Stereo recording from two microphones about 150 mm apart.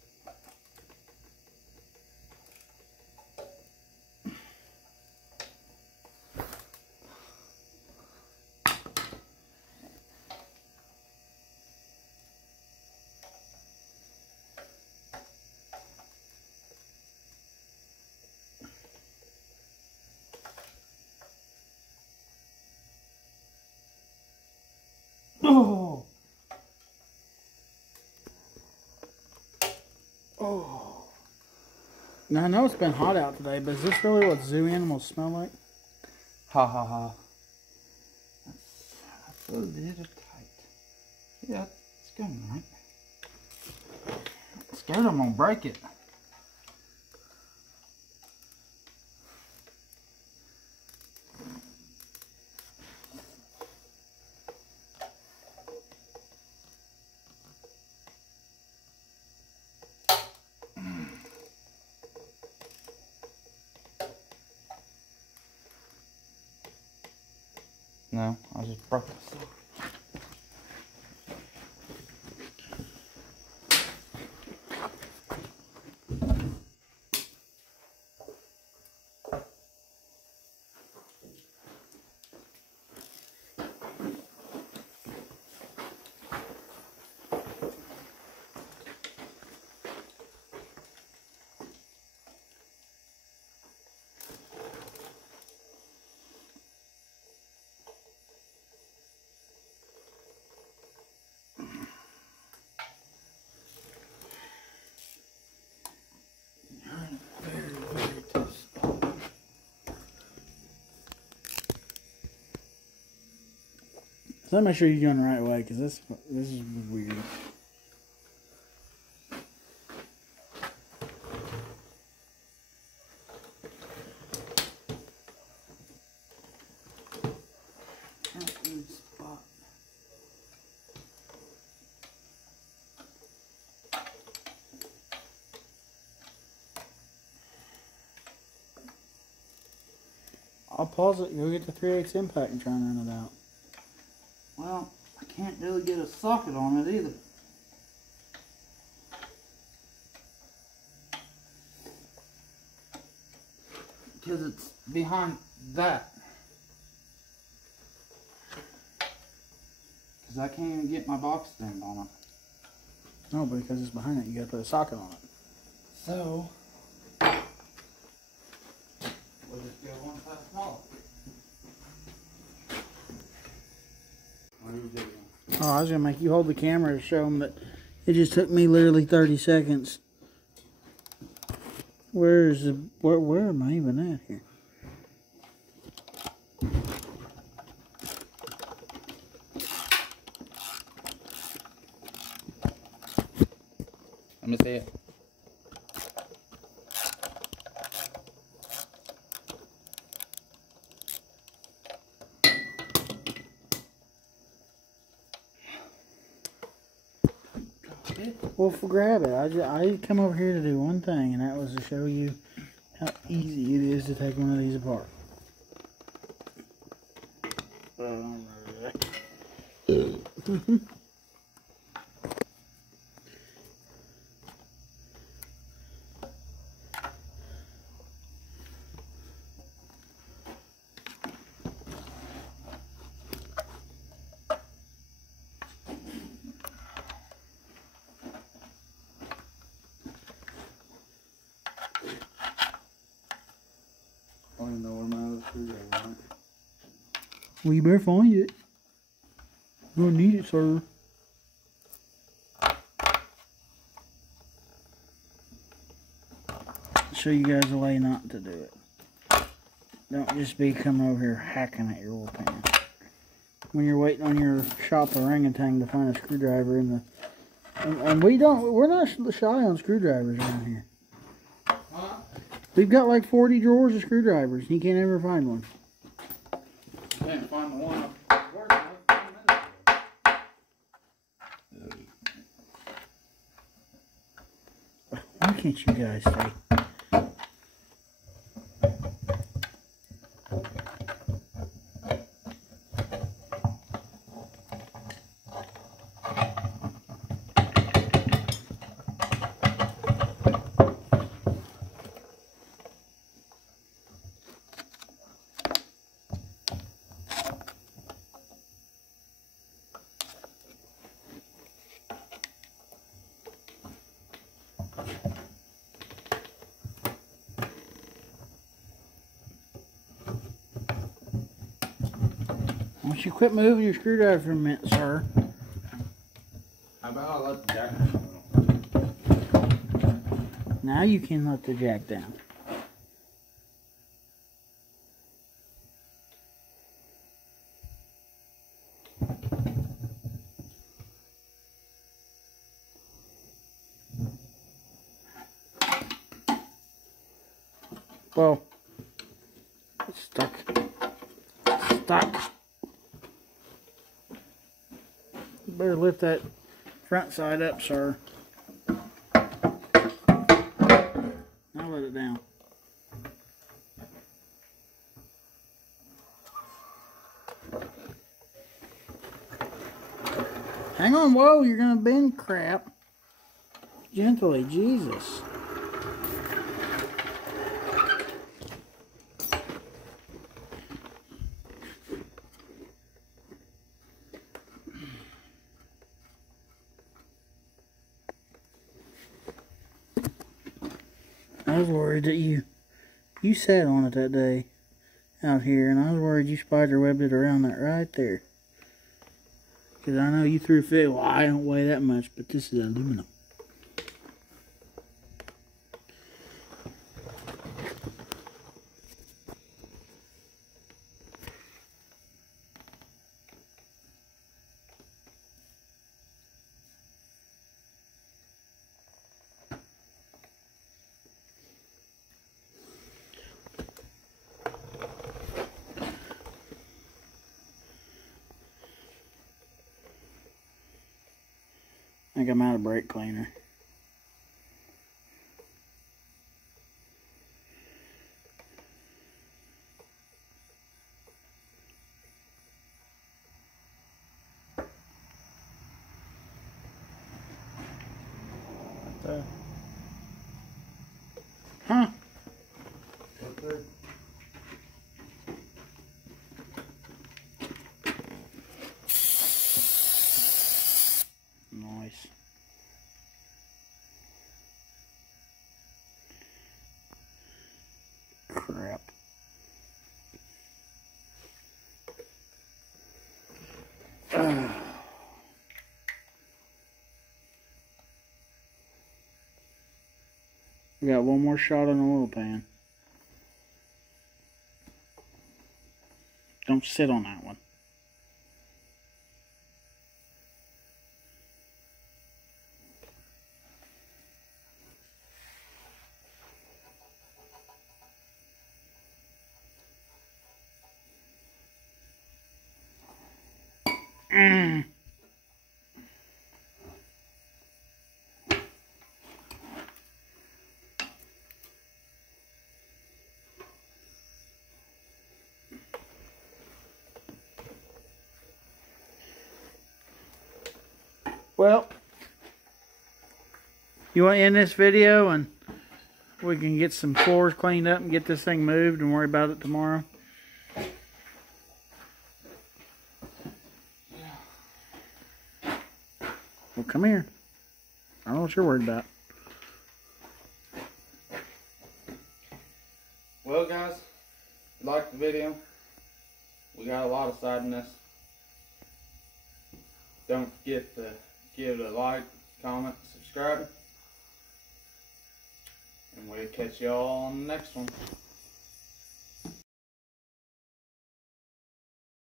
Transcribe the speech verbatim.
Oh. Oh. Now I know it's been hot out today, but is this really what zoo animals smell like? Ha ha ha. That's, that's a little tight. Yeah, it's going right. I'm scared I'm gonna break it. No, I just broke it. So make sure you're going the right way, because this this is weird. Good spot. I'll pause it, go get the three eighths impact and try and run it out. Well, I can't really get a socket on it either. Because it's behind that. Because I can't even get my box stand on it. No, but because it's behind it, you gotta put a socket on it. So, we'll just go one size smaller. Oh, I was going to make you hold the camera to show them, but it just took me literally thirty seconds. Where is the, where, where am I even at here? Let me see it. Well, for grab it. I just, I come over here to do one thing, and that was to show you how easy it is to take one of these apart. I don't even know where my other screwdriver went. Well, you better find it. You're gonna need it, sir. I'll show you guys a way not to do it. Don't just be coming over here hacking at your oil pan. When you're waiting on your shop orangutan to find a screwdriver in the, and, and we don't, we're not shy on screwdrivers around here. We've got like forty drawers of screwdrivers. You can't ever find one. Can't find the one I'm working with. Why can't you guys stay? Once you quit moving your screwdriver for a minute, sir. How about I let the jack down? Now you can let the jack down. Well, it's stuck. It's stuck. Better lift that front side up, sir. Now let it down. Hang on, whoa, you're gonna bend crap. Gently, Jesus. I was worried that you you sat on it that day out here, and I was worried you spider webbed it around that right there. Because I know you threw a fit. Well, I don't weigh that much, but this is aluminum. I think I'm out of brake cleaner. Uh, huh? Okay. Nice. Crap. Uh. We got one more shot on the oil pan. Don't sit on that one. Mm. Well, you want to end this video and we can get some floors cleaned up and get this thing moved and worry about it tomorrow? Well, come here. I don't know what you're worried about. Well, guys, if you liked the video, we got a lot of side in this. Don't forget to give it a like, comment, subscribe. And we'll catch y'all on the next one.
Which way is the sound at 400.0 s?
15° left (ahead or behind).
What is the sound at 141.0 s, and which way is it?
Speech, 25° left (ahead or behind).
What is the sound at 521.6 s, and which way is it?
Speech, 10° right (ahead or behind).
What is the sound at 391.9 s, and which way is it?
Speech, 20° left (ahead or behind).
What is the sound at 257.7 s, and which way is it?
Speech, centre (ahead or behind).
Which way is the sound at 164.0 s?
20° left (ahead or behind).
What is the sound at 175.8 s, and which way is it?
Speech, 10° right (ahead or behind).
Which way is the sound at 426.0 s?
20° left (ahead or behind).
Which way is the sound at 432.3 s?
25° left (ahead or behind).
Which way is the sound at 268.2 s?
20° right (ahead or behind).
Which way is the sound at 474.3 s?
15° left (ahead or behind).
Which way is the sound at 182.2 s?
20° left (ahead or behind).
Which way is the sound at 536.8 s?
30° left (ahead or behind).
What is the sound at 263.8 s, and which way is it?
Speech, 20° right (ahead or behind).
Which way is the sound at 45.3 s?
5° right (ahead or behind).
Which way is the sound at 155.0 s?
30° left (ahead or behind).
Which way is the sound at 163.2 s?
20° left (ahead or behind).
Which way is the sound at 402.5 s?
75° left (ahead or behind).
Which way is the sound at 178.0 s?
10° left (ahead or behind).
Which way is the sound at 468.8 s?
10° left (ahead or behind).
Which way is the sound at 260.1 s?
Centre (ahead or behind).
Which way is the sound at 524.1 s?
25° left (ahead or behind).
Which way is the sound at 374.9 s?
50° left (ahead or behind).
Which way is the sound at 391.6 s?
10° left (ahead or behind).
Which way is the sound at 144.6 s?
10° left (ahead or behind).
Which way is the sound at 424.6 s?
5° right (ahead or behind).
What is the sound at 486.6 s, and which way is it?
Speech, 45° left (ahead or behind).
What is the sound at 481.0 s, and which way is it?
Speech, 20° left (ahead or behind).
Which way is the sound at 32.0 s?
30° left (ahead or behind).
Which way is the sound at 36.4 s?
Centre (ahead or behind).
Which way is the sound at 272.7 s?
20° right (ahead or behind).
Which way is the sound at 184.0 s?
10° left (ahead or behind).